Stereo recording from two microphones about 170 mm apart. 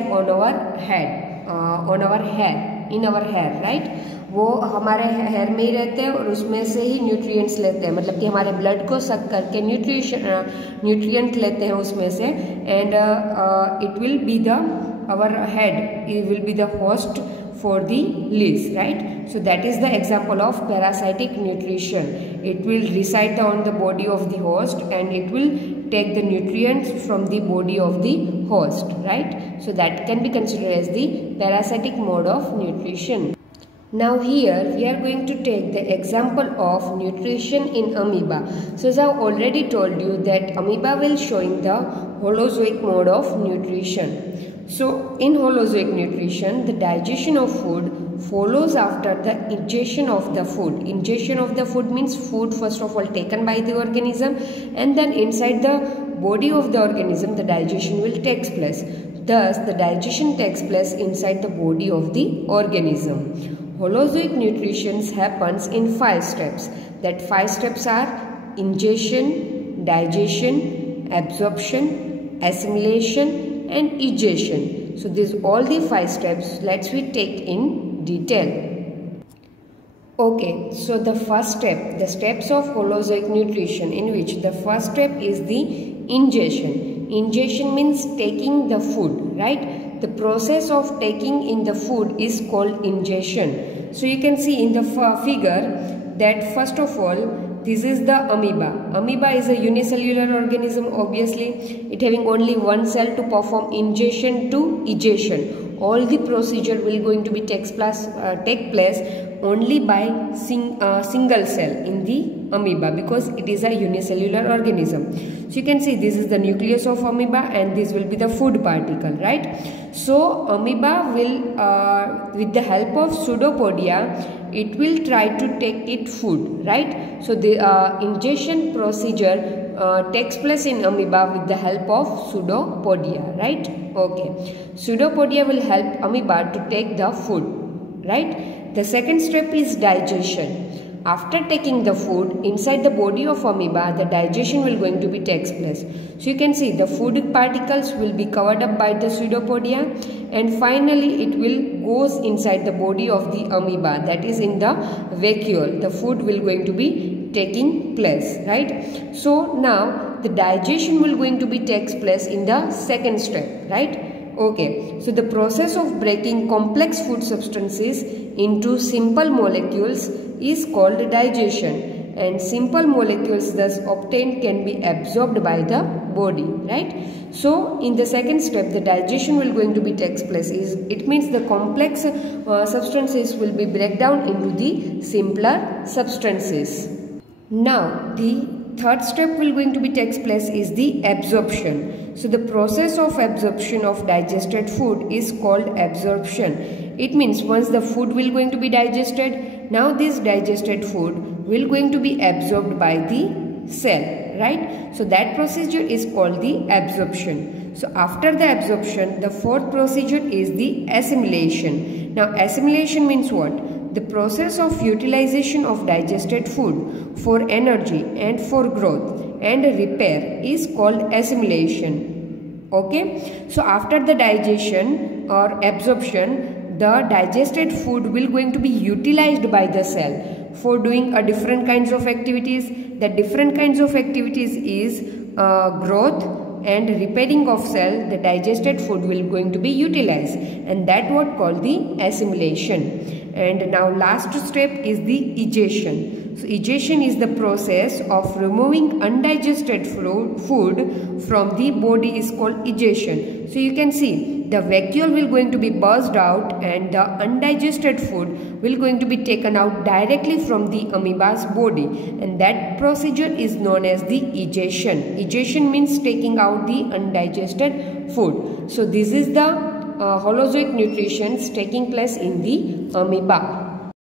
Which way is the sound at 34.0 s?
30° right (ahead or behind).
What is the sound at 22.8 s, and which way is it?
A woman's voice, 40° right (ahead or behind).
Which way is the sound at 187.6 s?
35° right (ahead or behind).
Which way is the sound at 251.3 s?
50° right (ahead or behind).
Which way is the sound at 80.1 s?
40° right (ahead or behind).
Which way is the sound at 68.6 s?
35° right (ahead or behind).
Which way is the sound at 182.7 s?
35° right (ahead or behind).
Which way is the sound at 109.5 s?
45° right (ahead or behind).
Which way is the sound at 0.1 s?
40° right (ahead or behind).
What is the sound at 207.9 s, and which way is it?
A woman's voice, 45° right (ahead or behind).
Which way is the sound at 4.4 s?
20° right (ahead or behind).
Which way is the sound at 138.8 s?
40° right (ahead or behind).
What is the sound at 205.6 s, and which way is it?
A woman's voice, 45° right (ahead or behind).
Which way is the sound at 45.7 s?
40° right (ahead or behind).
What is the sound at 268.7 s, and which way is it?
A woman's voice, 40° right (ahead or behind).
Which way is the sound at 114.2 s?
40° right (ahead or behind).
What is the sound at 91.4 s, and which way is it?
A woman's voice, 35° right (ahead or behind).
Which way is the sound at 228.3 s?
50° right (ahead or behind).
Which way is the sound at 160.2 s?
35° right (ahead or behind).